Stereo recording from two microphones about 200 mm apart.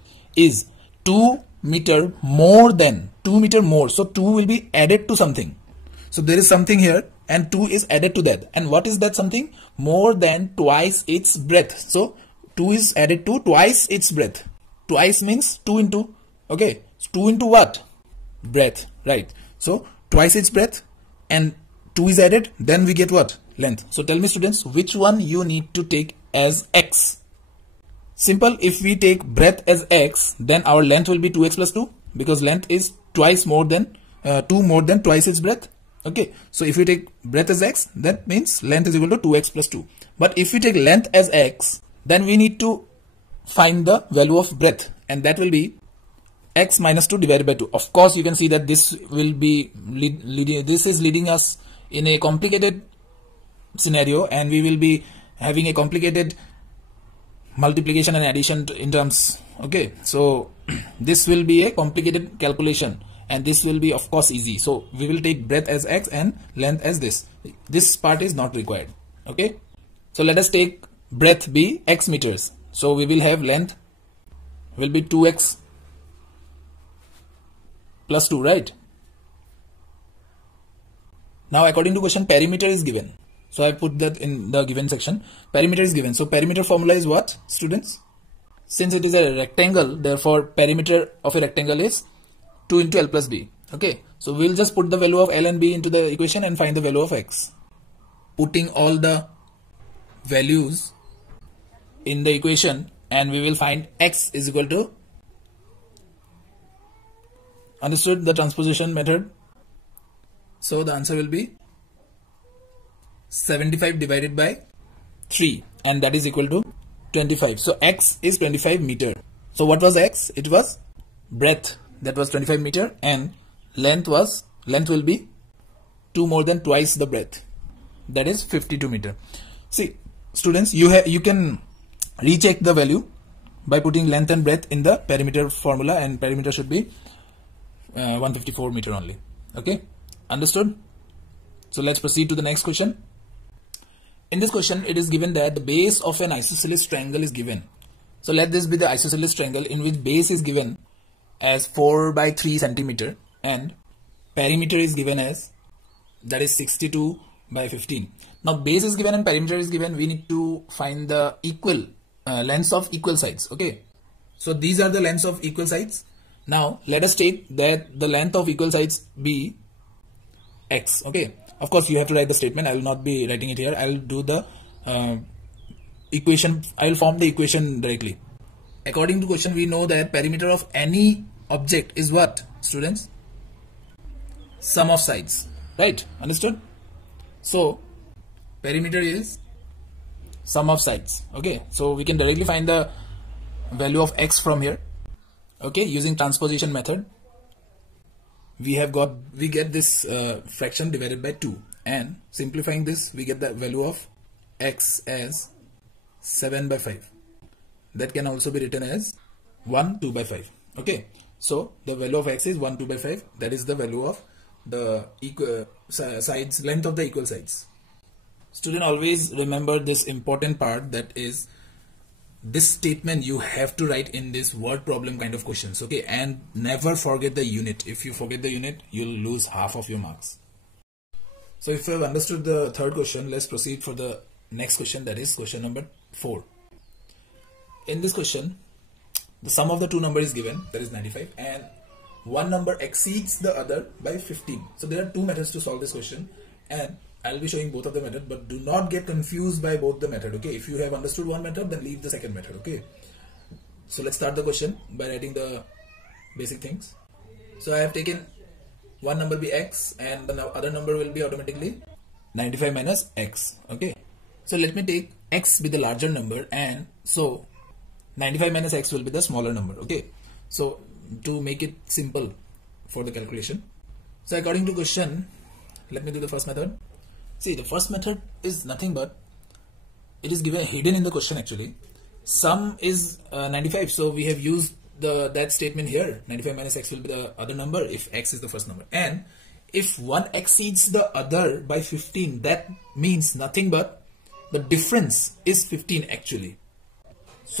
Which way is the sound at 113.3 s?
55° left (ahead or behind).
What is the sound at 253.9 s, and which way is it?
Speech, 45° left (ahead or behind).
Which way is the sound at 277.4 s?
30° left (ahead or behind).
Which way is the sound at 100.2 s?
55° left (ahead or behind).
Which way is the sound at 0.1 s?
35° left (ahead or behind).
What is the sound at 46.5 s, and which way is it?
Speech, 40° left (ahead or behind).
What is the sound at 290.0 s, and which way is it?
Speech, 25° left (ahead or behind).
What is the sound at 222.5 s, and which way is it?
Speech, 60° left (ahead or behind).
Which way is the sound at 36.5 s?
50° left (ahead or behind).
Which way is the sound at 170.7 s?
40° left (ahead or behind).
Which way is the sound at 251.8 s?
45° left (ahead or behind).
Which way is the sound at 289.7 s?
40° left (ahead or behind).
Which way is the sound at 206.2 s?
50° left (ahead or behind).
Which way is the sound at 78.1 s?
30° left (ahead or behind).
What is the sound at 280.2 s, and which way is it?
Speech, 25° left (ahead or behind).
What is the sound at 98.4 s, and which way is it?
Speech, 50° left (ahead or behind).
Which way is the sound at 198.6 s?
35° left (ahead or behind).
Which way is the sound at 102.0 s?
35° left (ahead or behind).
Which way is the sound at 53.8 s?
30° left (ahead or behind).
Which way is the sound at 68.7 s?
35° left (ahead or behind).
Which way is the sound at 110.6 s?
55° left (ahead or behind).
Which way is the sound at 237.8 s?
30° left (ahead or behind).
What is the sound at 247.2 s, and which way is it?
A man's voice, 45° left (ahead or behind).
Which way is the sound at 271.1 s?
45° left (ahead or behind).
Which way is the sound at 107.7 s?
30° left (ahead or behind).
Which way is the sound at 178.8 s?
50° left (ahead or behind).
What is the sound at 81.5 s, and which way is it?
Speech, 40° left (ahead or behind).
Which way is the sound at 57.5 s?
40° left (ahead or behind).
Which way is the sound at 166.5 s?
40° left (ahead or behind).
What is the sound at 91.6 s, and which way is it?
Speech, 25° left (ahead or behind).